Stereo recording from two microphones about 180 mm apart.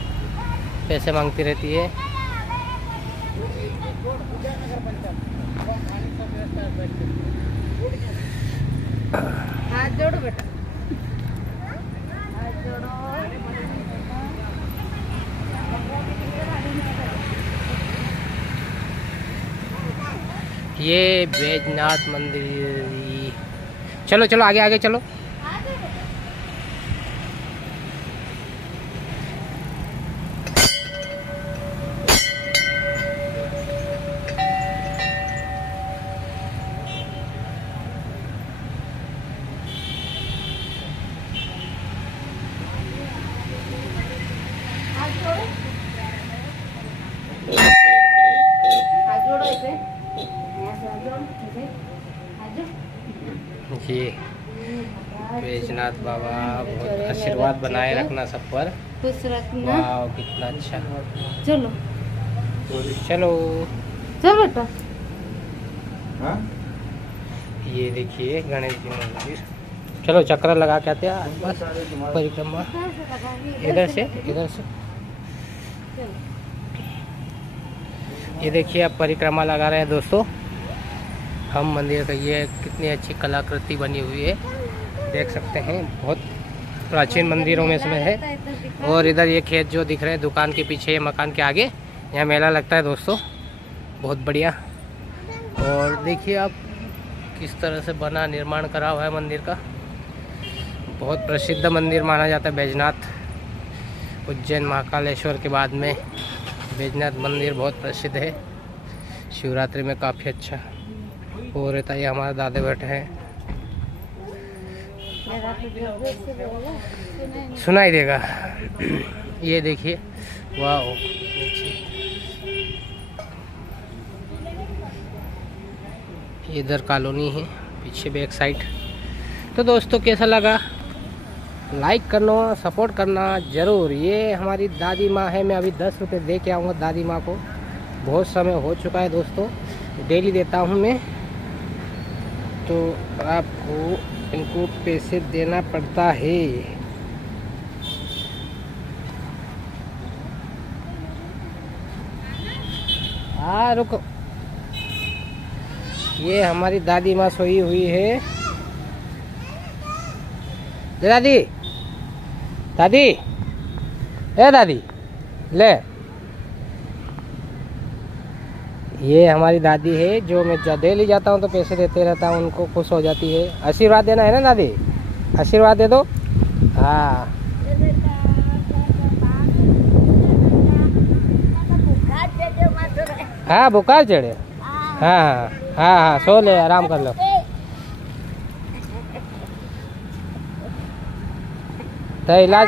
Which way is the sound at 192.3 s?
10° right (ahead or behind).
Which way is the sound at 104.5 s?
10° right (ahead or behind).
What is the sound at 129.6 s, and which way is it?
Speech, centre (ahead or behind).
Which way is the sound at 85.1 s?
15° right (ahead or behind).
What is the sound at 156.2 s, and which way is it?
Speech, 5° right (ahead or behind).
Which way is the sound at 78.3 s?
10° right (ahead or behind).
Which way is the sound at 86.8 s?
15° right (ahead or behind).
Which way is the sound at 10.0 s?
55° left (ahead or behind).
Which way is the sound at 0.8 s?
5° right (ahead or behind).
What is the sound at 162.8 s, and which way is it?
Speech, 5° right (ahead or behind).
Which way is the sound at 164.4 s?
5° right (ahead or behind).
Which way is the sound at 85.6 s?
25° right (ahead or behind).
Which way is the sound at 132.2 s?
15° right (ahead or behind).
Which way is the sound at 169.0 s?
10° right (ahead or behind).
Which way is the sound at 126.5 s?
30° right (ahead or behind).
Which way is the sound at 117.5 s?
15° right (ahead or behind).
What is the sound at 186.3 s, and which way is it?
Speech, 15° left (ahead or behind).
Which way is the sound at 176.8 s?
10° left (ahead or behind).